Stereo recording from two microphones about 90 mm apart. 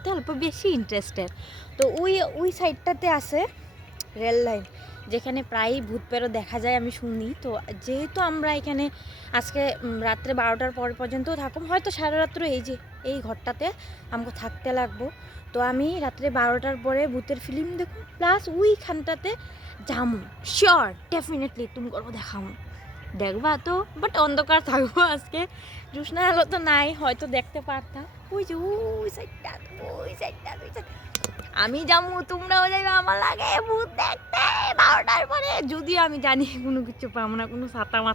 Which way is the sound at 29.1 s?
20° left (ahead or behind).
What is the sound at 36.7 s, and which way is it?
Speech, 40° left (ahead or behind).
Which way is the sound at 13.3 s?
40° left (ahead or behind).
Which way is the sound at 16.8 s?
40° left (ahead or behind).